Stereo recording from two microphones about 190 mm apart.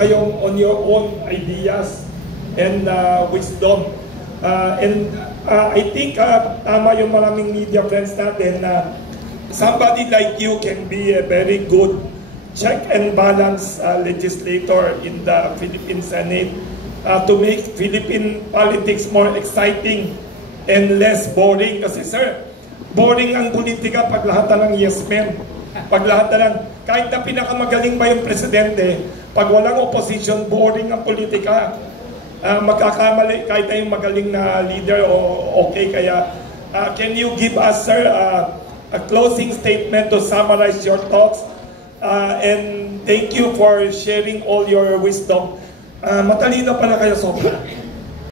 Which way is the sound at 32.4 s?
65° right (ahead or behind).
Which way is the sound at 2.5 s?
65° right (ahead or behind).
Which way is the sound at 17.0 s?
65° right (ahead or behind).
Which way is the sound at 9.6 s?
65° right (ahead or behind).